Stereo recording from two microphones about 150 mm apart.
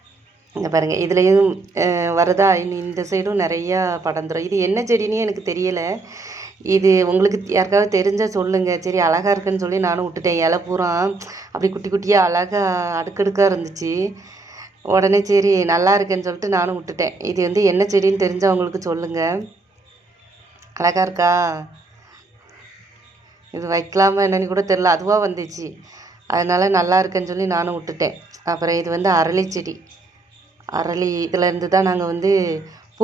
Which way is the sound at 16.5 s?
20° right (ahead or behind).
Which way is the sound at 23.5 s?
20° right (ahead or behind).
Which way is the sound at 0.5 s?
20° right (ahead or behind).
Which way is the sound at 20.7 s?
20° right (ahead or behind).